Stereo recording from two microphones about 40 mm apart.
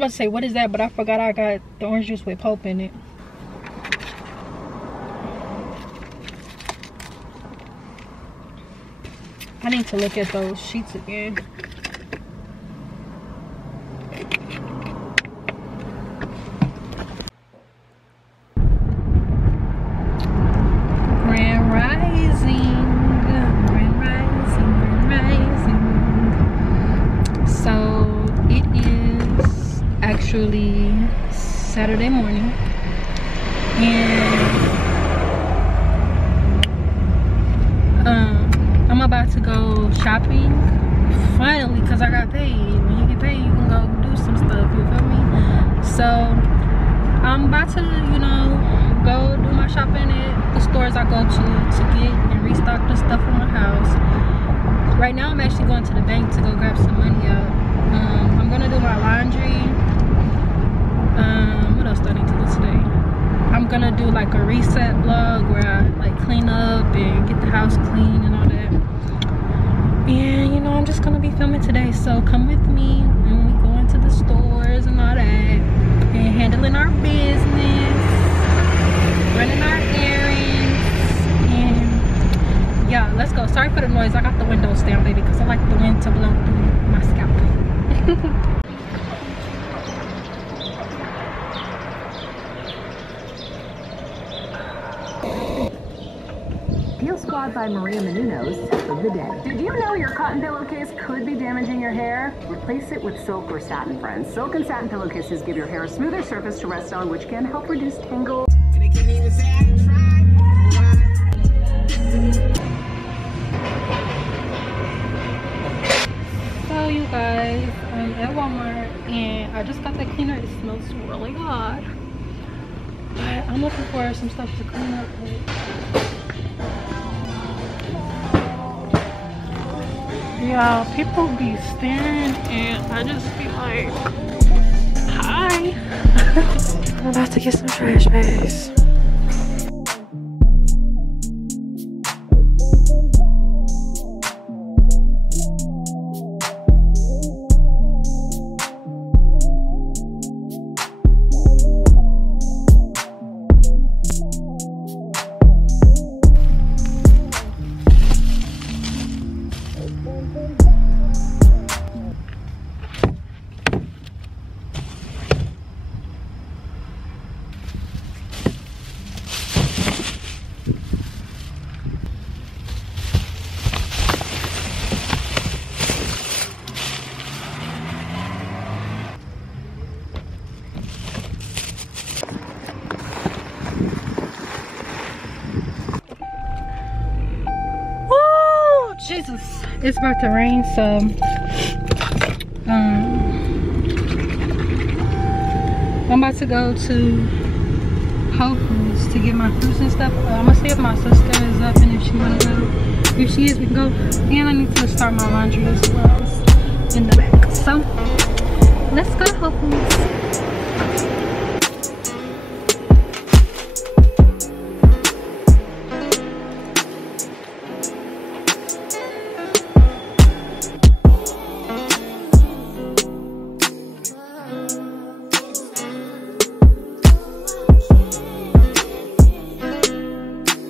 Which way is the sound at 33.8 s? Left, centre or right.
Centre.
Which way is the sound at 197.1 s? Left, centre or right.
Centre.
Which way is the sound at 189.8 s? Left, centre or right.
Centre.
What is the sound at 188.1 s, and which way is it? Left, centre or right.
Cat, centre.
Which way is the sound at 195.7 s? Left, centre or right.
Centre.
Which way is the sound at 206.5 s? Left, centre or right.
Centre.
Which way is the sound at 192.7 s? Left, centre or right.
Centre.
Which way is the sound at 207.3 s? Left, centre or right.
Centre.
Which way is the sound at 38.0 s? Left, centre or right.
Centre.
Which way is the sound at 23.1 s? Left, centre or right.
Centre.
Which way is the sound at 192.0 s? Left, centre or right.
Centre.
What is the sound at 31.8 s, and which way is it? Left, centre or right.
Speech, centre.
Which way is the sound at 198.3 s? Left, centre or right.
Centre.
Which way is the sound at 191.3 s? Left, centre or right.
Centre.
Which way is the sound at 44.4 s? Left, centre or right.
Centre.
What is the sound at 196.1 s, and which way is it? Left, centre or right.
Speech, centre.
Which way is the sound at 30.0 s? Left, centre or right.
Centre.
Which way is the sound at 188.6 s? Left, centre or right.
Centre.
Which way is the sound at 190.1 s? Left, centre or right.
Centre.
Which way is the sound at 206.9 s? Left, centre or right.
Centre.